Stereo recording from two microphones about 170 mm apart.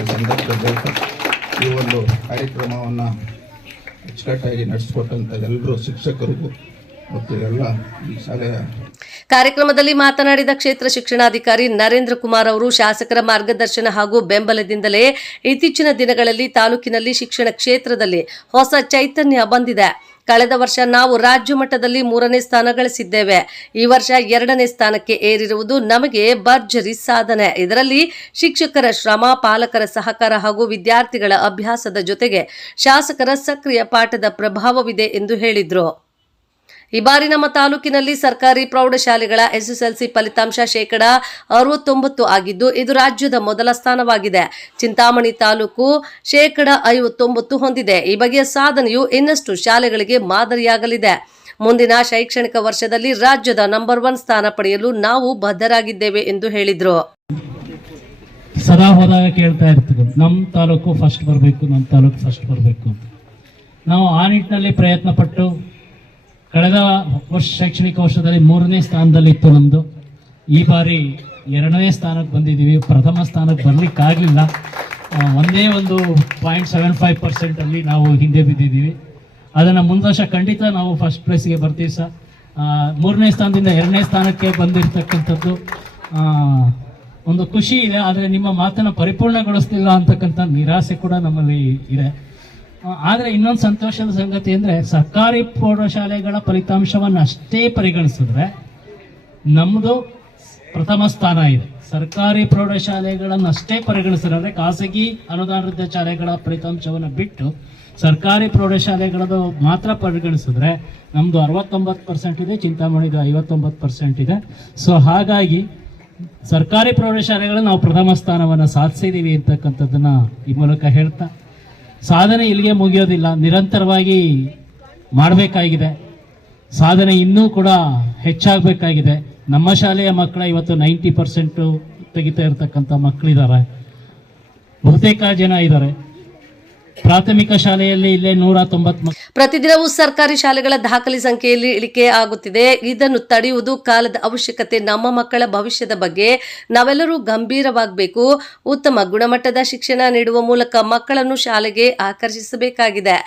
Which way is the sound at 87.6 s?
25° left (ahead or behind).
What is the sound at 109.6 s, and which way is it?
A man's voice, 25° left (ahead or behind).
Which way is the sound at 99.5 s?
25° left (ahead or behind).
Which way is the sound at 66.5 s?
25° left (ahead or behind).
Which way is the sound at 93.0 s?
25° left (ahead or behind).